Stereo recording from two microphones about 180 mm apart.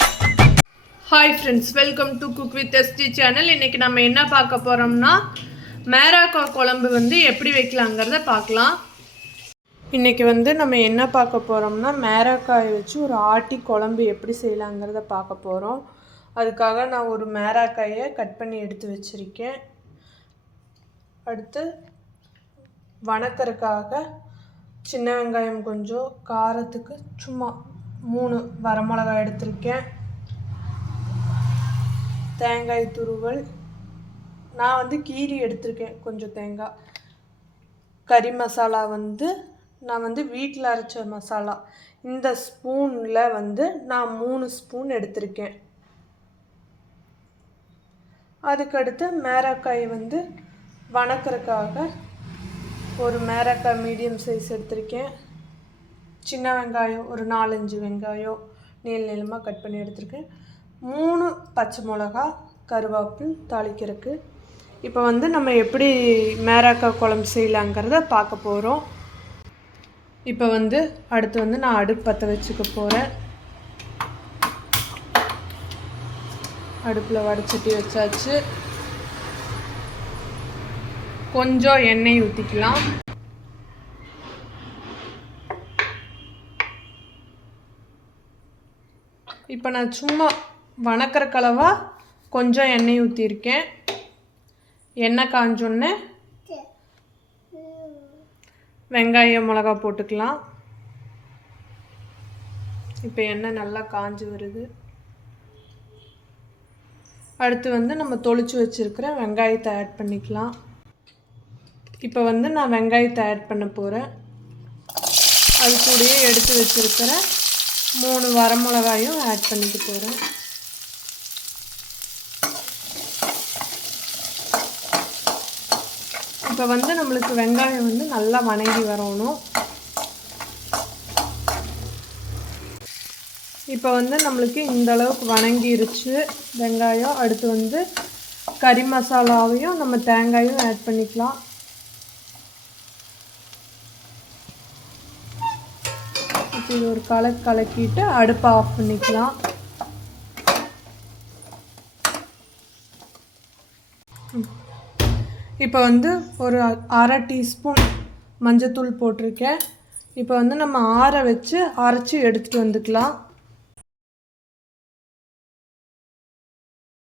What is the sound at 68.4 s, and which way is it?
A woman's voice, centre (ahead or behind).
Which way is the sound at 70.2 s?
5° left (ahead or behind).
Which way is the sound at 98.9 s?
Centre (ahead or behind).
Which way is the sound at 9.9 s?
20° right (ahead or behind).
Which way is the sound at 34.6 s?
5° right (ahead or behind).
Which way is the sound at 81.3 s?
Centre (ahead or behind).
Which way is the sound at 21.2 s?
5° right (ahead or behind).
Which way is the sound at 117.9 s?
5° right (ahead or behind).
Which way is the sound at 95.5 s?
10° left (ahead or behind).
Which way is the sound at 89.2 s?
Centre (ahead or behind).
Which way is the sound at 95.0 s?
5° left (ahead or behind).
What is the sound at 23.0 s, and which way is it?
A woman's voice, 10° right (ahead or behind).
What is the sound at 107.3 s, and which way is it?
A woman's voice, 5° left (ahead or behind).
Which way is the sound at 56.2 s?
5° right (ahead or behind).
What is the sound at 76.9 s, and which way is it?
Speech, 5° left (ahead or behind).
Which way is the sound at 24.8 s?
5° right (ahead or behind).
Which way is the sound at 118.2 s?
5° left (ahead or behind).